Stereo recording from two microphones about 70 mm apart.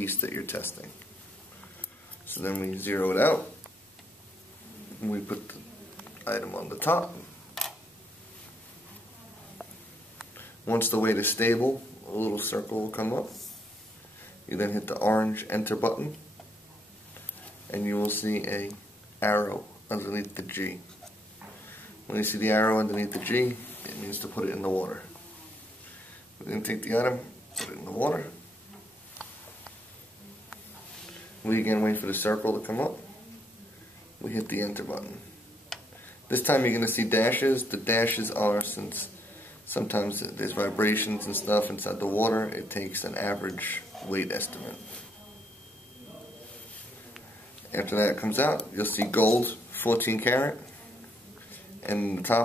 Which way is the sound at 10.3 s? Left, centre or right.
Left.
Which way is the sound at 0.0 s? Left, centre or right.
Left.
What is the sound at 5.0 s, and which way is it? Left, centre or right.
Speech, left.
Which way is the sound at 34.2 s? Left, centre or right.
Left.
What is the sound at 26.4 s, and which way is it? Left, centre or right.
Speech, left.